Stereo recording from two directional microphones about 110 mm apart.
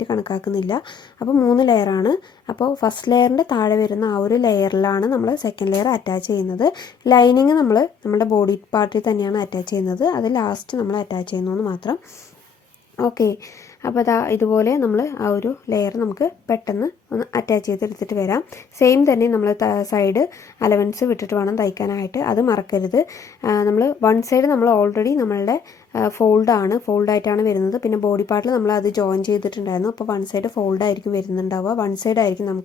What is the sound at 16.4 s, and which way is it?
A woman's voice, 30° left (ahead or behind).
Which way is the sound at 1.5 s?
45° left (ahead or behind).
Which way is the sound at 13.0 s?
30° left (ahead or behind).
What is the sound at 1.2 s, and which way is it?
A woman's voice, 25° left (ahead or behind).